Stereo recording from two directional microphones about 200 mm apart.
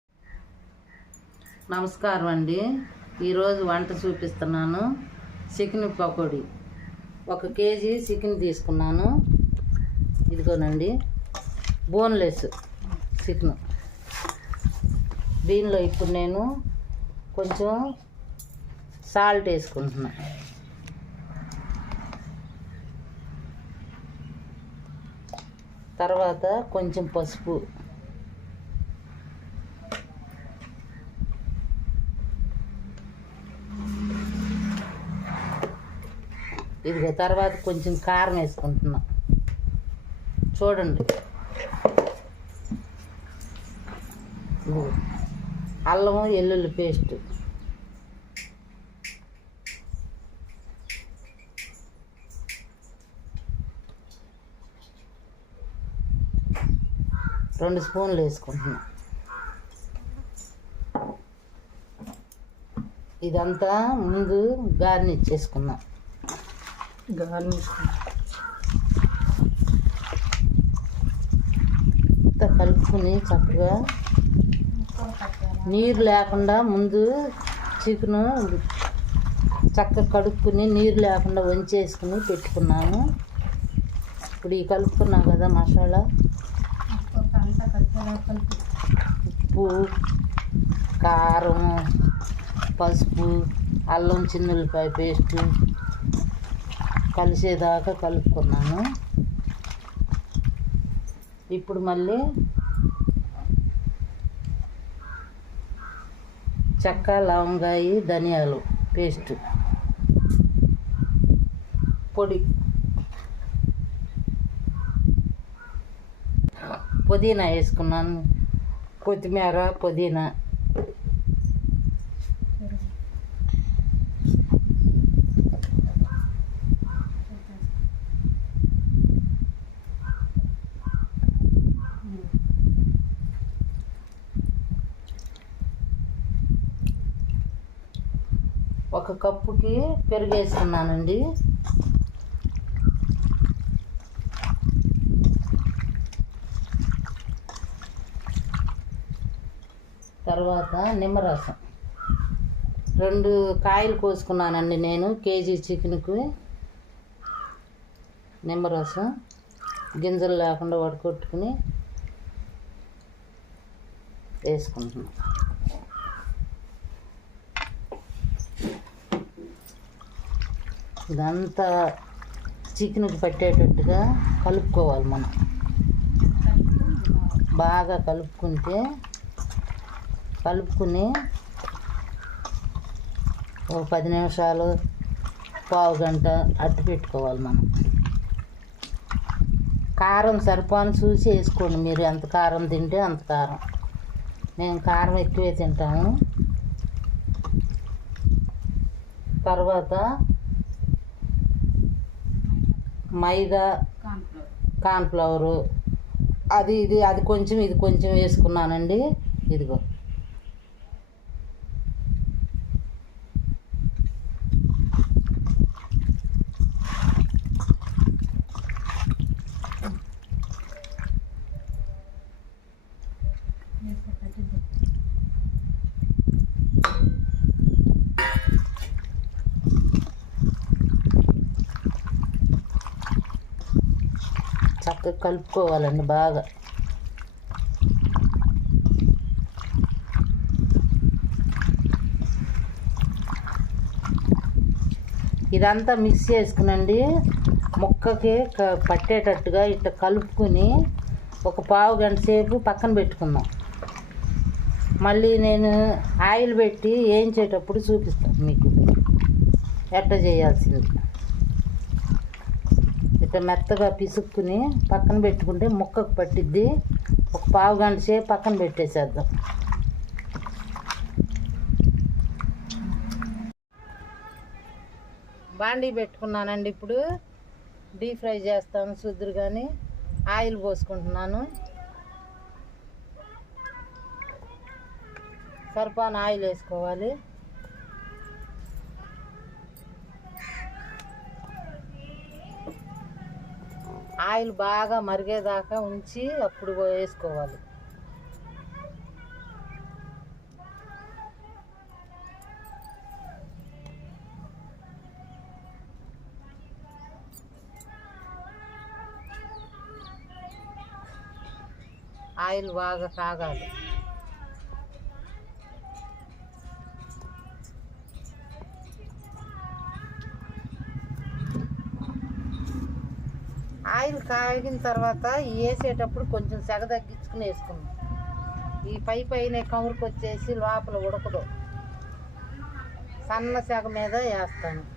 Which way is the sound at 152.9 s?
15° left (ahead or behind).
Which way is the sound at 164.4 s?
10° left (ahead or behind).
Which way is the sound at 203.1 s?
15° left (ahead or behind).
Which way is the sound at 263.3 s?
10° left (ahead or behind).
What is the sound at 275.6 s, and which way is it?
A woman's voice, 5° left (ahead or behind).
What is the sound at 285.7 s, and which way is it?
Speech, 10° left (ahead or behind).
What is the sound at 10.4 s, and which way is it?
Speech, 5° left (ahead or behind).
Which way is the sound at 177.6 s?
15° left (ahead or behind).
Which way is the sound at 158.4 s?
20° left (ahead or behind).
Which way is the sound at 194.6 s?
15° left (ahead or behind).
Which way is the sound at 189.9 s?
15° left (ahead or behind).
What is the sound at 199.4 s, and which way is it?
Speech, 5° left (ahead or behind).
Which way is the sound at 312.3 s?
5° left (ahead or behind).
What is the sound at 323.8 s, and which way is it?
A child's voice, 10° left (ahead or behind).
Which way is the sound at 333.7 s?
10° left (ahead or behind).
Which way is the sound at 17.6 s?
5° right (ahead or behind).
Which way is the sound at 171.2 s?
15° left (ahead or behind).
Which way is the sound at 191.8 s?
15° left (ahead or behind).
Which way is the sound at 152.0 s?
40° right (ahead or behind).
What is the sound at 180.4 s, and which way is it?
A woman's voice, 15° left (ahead or behind).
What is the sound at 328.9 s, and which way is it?
Speech, 5° left (ahead or behind).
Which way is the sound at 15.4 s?
5° left (ahead or behind).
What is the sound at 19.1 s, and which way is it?
Speech, 10° left (ahead or behind).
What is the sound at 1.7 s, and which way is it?
Speech, centre (ahead or behind).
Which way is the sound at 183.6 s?
10° left (ahead or behind).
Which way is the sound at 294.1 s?
10° left (ahead or behind).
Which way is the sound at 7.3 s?
10° left (ahead or behind).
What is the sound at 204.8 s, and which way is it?
A man's voice, 15° left (ahead or behind).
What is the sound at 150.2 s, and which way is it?
Speech, 40° left (ahead or behind).